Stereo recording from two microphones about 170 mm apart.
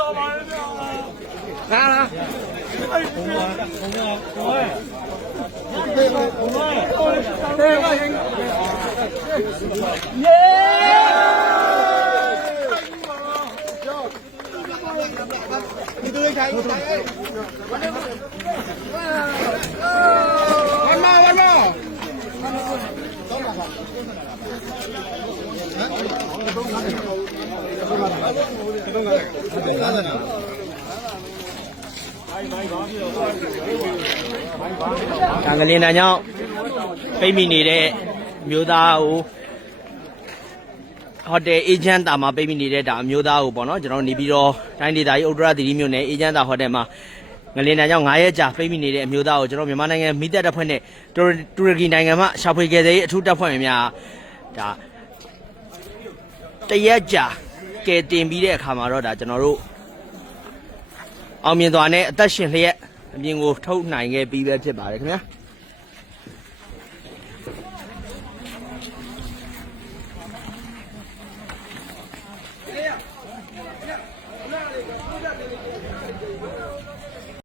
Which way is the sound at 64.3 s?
15° right (ahead or behind).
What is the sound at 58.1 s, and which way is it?
Speech, centre (ahead or behind).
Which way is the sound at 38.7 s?
10° left (ahead or behind).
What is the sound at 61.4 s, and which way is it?
Speech, centre (ahead or behind).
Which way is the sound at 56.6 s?
Centre (ahead or behind).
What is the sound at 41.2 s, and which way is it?
Speech, 5° left (ahead or behind).